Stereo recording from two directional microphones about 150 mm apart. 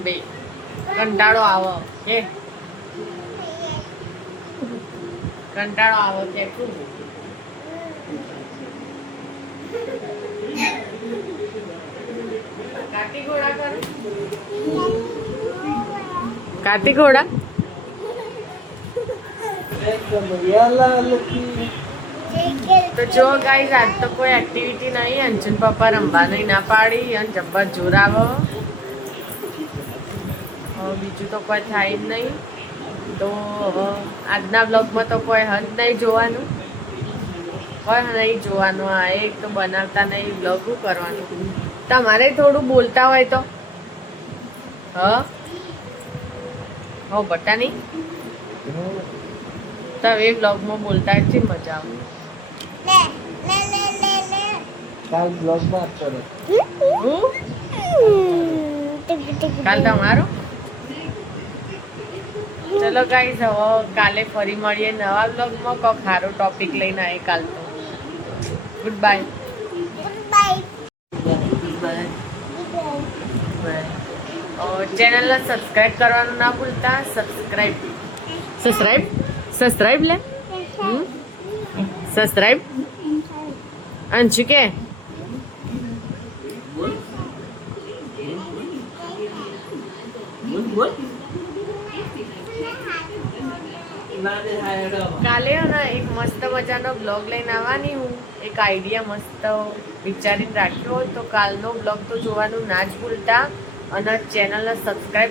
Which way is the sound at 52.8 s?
60° right (ahead or behind).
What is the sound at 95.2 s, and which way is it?
A woman's voice, 20° right (ahead or behind).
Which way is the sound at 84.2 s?
15° left (ahead or behind).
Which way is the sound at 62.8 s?
10° right (ahead or behind).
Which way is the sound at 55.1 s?
25° right (ahead or behind).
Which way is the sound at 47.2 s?
10° right (ahead or behind).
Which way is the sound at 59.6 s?
5° right (ahead or behind).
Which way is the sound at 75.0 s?
5° right (ahead or behind).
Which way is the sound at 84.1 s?
15° left (ahead or behind).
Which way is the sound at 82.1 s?
15° left (ahead or behind).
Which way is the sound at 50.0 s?
10° right (ahead or behind).